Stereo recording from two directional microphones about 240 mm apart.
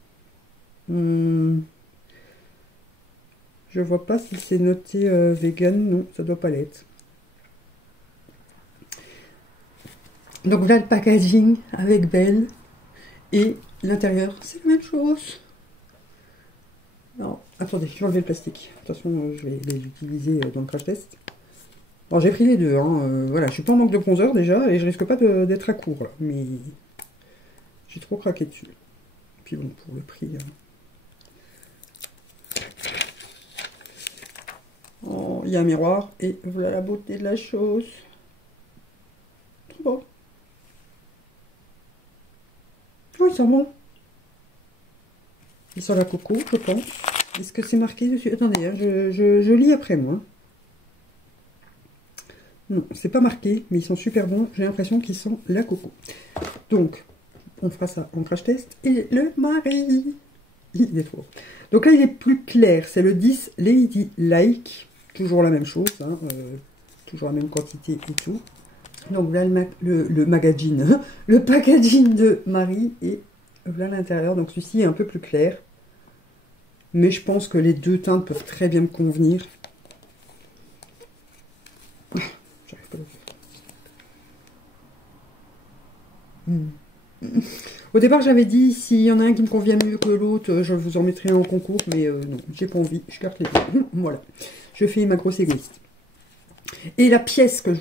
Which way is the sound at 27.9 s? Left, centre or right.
Left.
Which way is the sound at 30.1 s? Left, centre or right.
Left.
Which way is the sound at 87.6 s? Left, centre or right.
Left.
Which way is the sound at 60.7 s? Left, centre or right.
Left.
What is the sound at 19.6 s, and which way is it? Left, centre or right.
Speech, left.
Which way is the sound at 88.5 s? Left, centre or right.
Left.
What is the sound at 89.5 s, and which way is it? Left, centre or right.
Speech, left.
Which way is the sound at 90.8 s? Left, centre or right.
Left.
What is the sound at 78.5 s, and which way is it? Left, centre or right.
Speech, left.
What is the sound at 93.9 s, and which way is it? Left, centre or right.
Speech, left.